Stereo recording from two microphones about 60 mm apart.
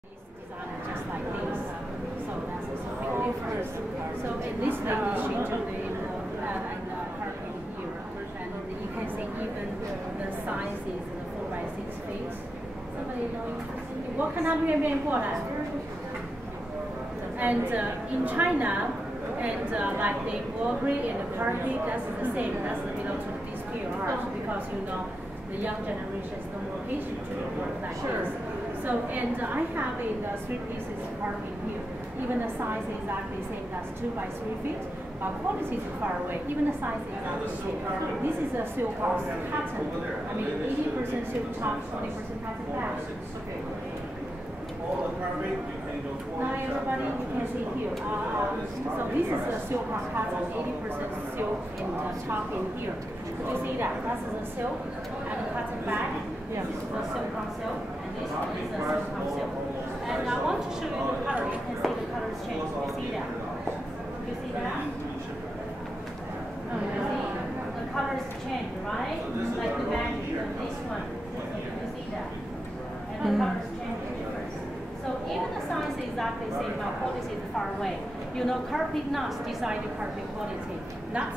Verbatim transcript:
Designed just like this, so that's a big difference. So in this lady, she drew the uh, and the carpet here, and you can see even the, the size is four by six feet. Somebody know? 我看他们愿不愿意过来。And uh, in China, and uh, like the embroidery and the carpet, that's the same. That's belong to the dispute art because you know the young generation is no more patient to work like sure. this. So and uh, I have in the three pieces carpet here. Even the size is exactly the same. That's two by three feet. But quality is far away. Even the size is exactly the same. This is a silk cotton. I mean, eighty percent silk top, twenty percent cotton bag. Okay. Now everybody, you can see here. Uh, so this is a silk cotton, eighty percent silk in the top in here. You see that? That's the silk and the cotton bag. Yeah. This is the silk on silk, and this is the silk on silk. And I want to show you the color. You can see the colors change. You see that? You see that? Oh, you see the colors change, right? Like the bag, this one. You see that? And the colors change. So even the size is exactly the same, but quality is far away. You know, carpet knots decide the carpet quality. Not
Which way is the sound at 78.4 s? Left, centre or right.
Centre.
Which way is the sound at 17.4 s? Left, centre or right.
Right.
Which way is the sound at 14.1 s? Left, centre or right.
Right.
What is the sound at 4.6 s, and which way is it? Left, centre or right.
A woman's voice, right.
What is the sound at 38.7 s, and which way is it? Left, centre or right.
Speech, right.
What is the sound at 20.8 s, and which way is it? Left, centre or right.
A woman's voice, right.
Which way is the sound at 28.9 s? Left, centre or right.
Right.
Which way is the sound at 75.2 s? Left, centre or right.
Centre.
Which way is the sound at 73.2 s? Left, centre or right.
Centre.